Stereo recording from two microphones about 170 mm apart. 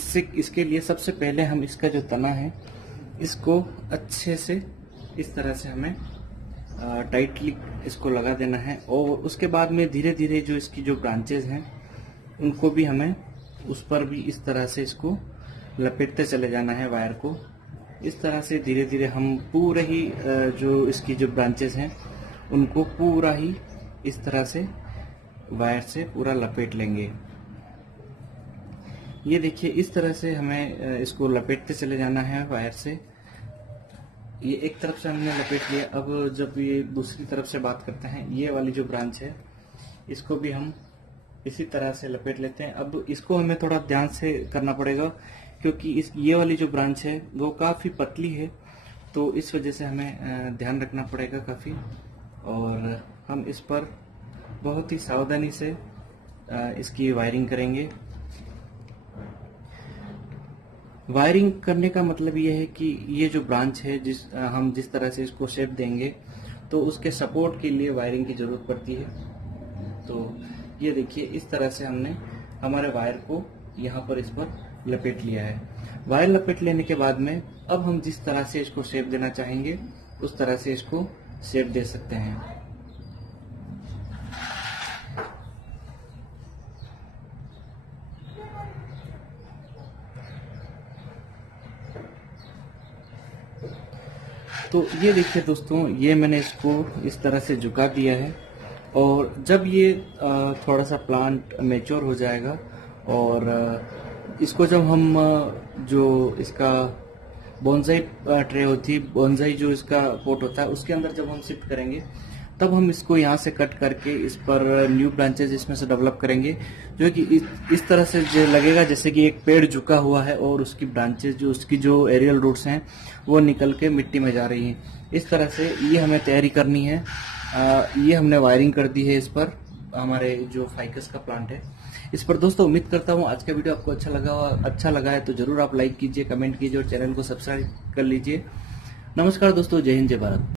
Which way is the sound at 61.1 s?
55° right (ahead or behind).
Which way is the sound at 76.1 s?
50° right (ahead or behind).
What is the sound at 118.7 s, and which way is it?
Speech, 50° right (ahead or behind).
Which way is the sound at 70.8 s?
55° right (ahead or behind).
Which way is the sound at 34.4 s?
60° right (ahead or behind).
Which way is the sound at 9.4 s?
50° right (ahead or behind).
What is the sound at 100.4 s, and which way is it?
Speech, 50° right (ahead or behind).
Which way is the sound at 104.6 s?
50° right (ahead or behind).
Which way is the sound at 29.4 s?
55° right (ahead or behind).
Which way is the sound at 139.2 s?
65° right (ahead or behind).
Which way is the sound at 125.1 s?
55° right (ahead or behind).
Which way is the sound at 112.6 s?
50° right (ahead or behind).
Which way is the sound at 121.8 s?
65° right (ahead or behind).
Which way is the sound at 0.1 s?
50° right (ahead or behind).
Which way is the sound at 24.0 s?
50° right (ahead or behind).